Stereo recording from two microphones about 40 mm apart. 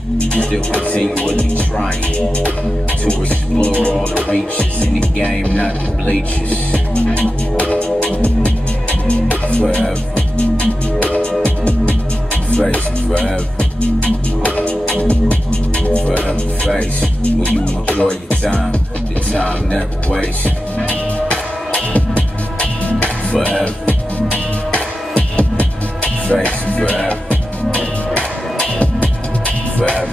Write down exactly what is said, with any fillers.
Still continually trying to explore all the reaches in the game, not the bleachers. Forever, facing forever, forever face. When you enjoy your time, the time never wastes. Forever, facing forever, forever.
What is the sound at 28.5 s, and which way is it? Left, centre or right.
Music, left.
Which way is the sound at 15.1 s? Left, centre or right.
Left.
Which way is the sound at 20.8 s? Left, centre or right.
Left.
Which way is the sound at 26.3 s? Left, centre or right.
Left.